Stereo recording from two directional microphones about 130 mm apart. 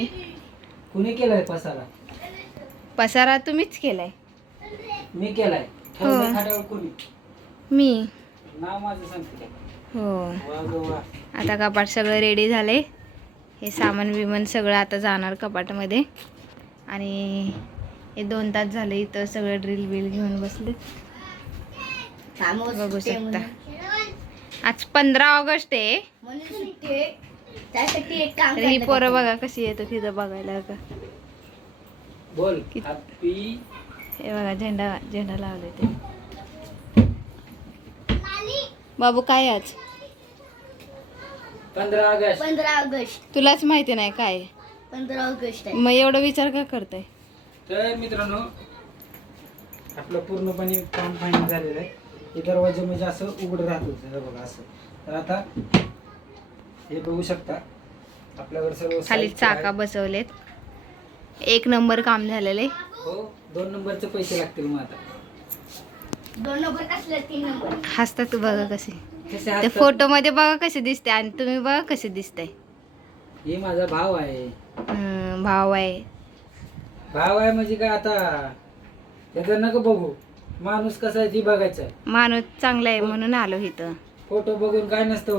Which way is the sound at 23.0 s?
5° left (ahead or behind).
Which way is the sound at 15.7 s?
5° left (ahead or behind).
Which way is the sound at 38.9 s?
65° left (ahead or behind).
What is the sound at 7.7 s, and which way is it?
A woman's voice, centre (ahead or behind).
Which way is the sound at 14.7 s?
25° left (ahead or behind).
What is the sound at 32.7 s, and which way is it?
Speech, 30° left (ahead or behind).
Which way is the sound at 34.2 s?
10° left (ahead or behind).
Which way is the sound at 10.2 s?
15° left (ahead or behind).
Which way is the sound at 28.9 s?
10° right (ahead or behind).